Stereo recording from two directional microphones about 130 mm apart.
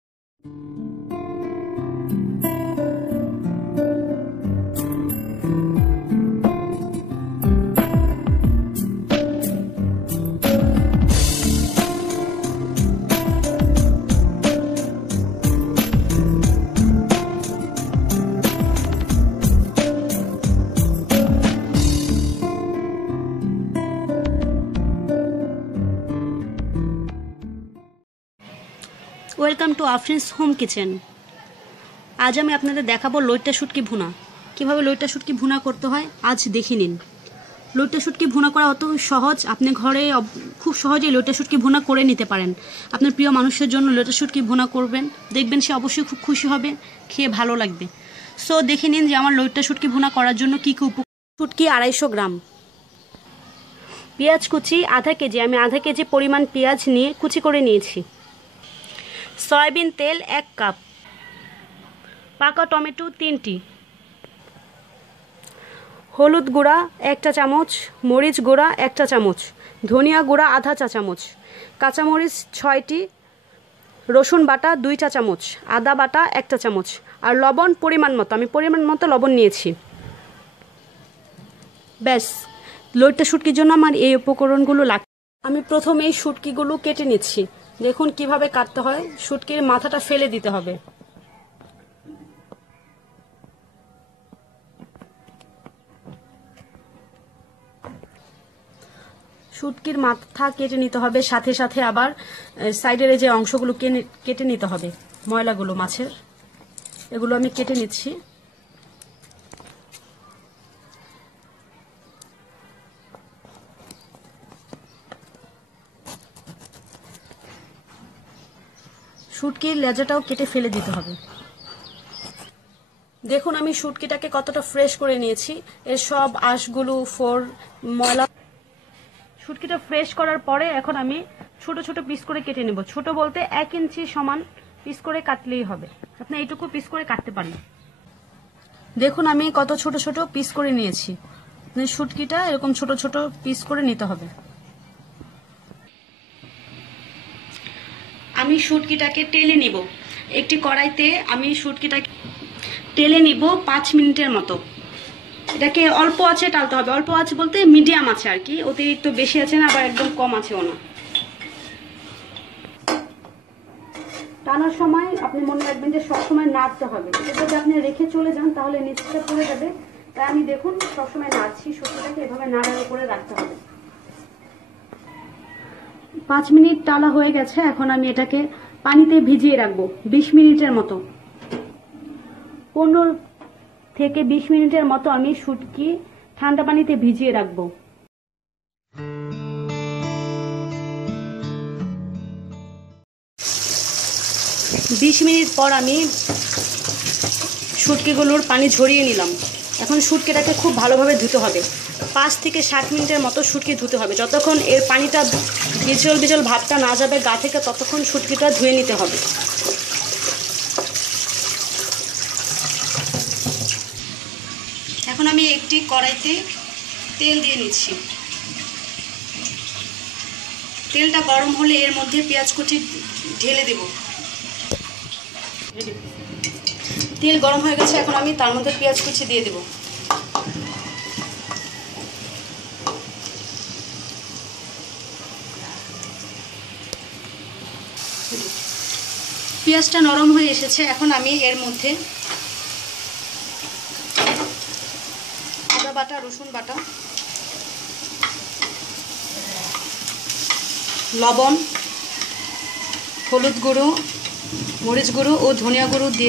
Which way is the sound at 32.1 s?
10° right (ahead or behind).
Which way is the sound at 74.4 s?
20° right (ahead or behind).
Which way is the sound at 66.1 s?
15° right (ahead or behind).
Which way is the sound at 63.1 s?
10° right (ahead or behind).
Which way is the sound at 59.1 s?
5° right (ahead or behind).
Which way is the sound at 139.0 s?
20° left (ahead or behind).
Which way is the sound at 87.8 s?
35° left (ahead or behind).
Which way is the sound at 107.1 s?
25° left (ahead or behind).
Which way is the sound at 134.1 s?
5° left (ahead or behind).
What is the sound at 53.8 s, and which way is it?
A woman's voice, 5° right (ahead or behind).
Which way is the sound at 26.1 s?
Centre (ahead or behind).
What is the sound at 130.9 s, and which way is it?
Speech, 10° left (ahead or behind).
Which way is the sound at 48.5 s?
Centre (ahead or behind).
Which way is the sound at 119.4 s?
30° left (ahead or behind).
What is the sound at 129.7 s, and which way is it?
Speech, 5° left (ahead or behind).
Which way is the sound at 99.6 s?
20° left (ahead or behind).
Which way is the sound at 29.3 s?
15° right (ahead or behind).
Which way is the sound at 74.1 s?
35° right (ahead or behind).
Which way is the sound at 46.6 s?
5° right (ahead or behind).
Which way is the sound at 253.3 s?
25° left (ahead or behind).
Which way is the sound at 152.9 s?
10° left (ahead or behind).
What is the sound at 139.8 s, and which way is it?
Speech, 20° left (ahead or behind).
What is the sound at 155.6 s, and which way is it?
Speech, 20° left (ahead or behind).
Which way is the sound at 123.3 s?
25° left (ahead or behind).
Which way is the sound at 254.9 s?
25° left (ahead or behind).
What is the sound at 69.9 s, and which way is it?
A woman's voice, 25° right (ahead or behind).